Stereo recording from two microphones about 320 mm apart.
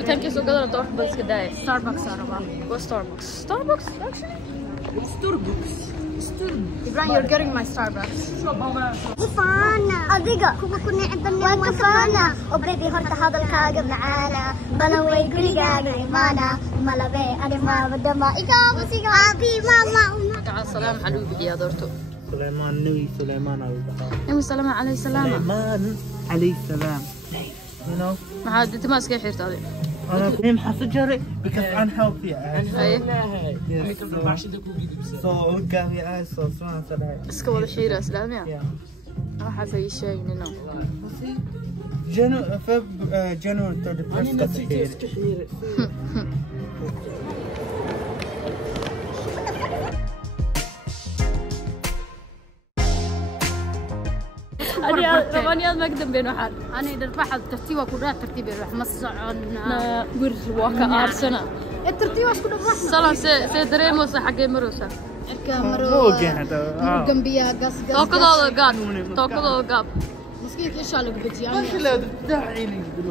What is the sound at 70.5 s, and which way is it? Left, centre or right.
Speech, centre.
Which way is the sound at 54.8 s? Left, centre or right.
Centre.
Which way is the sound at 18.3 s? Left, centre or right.
Centre.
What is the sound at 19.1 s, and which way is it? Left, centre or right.
Child singing, centre.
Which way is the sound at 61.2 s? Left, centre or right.
Centre.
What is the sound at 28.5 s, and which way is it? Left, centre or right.
A woman's voice, centre.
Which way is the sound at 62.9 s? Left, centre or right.
Centre.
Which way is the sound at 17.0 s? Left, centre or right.
Centre.